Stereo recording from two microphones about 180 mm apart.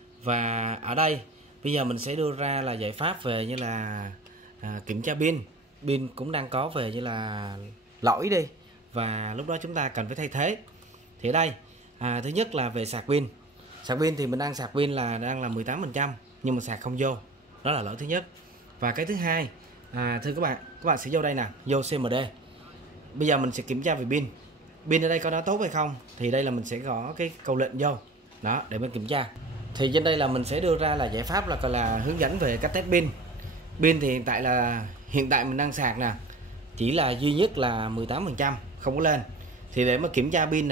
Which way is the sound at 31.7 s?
45° right (ahead or behind).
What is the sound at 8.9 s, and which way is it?
Speech, 35° right (ahead or behind).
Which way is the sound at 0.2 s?
40° right (ahead or behind).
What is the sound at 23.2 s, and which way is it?
Speech, 45° right (ahead or behind).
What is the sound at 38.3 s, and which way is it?
Speech, 50° right (ahead or behind).